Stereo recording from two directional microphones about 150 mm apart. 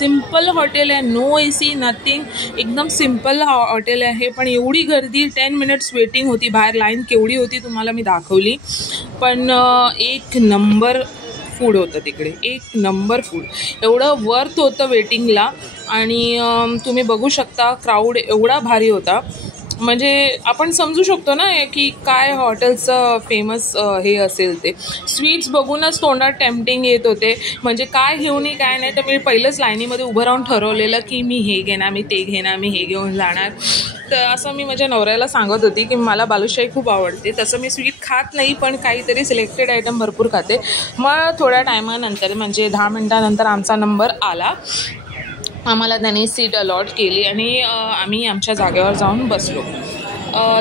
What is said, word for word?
Simple hotel आहे, no AC nothing, एकदम simple hotel आहे. पण एवढी गर्दी, टेन मिनिट्स वेटिंग होती बाहेर. लाईन केवढी होती तुम्हाला मी दाखवली. पण एक नंबर फूड होतं तिकडे, एक नंबर फूड. एवढं वर्थ होतं वेटिंगला. आणि तुम्ही बघू शकता क्राऊड एवढा भारी होता. म्हणजे आपण समजू शकतो ना की काय हॉटेलचं फेमस हे असेल ते. स्वीट्स बघूनच तोंडात टेम्पटिंग येत होते. म्हणजे काय घेऊन काय नाही. तर मी पहिलंच लाईनीमध्ये उभं राहून ठरवलेलं की मी हे घेणार, मी ते घेणार, मी हे घेऊन जाणार. तर असं मी माझ्या नवऱ्याला सांगत होती की मला बालुशाही खूप आवडते. तसं मी स्वीट खात नाही, पण काहीतरी सिलेक्टेड आयटम भरपूर खाते. मग थोड्या टायमानंतर म्हणजे दहा मिनटानंतर आमचा नंबर आला. आम्हाला त्यांनी सीट अलॉट केली आणि आम्ही आमच्या जागेवर जाऊन बसलो.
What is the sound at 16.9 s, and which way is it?
A woman's voice, 40° left (ahead or behind).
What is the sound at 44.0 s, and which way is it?
A woman's voice, 30° left (ahead or behind).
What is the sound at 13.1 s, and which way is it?
Speech, 35° left (ahead or behind).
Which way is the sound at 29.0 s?
55° left (ahead or behind).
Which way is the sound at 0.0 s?
35° left (ahead or behind).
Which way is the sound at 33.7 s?
45° left (ahead or behind).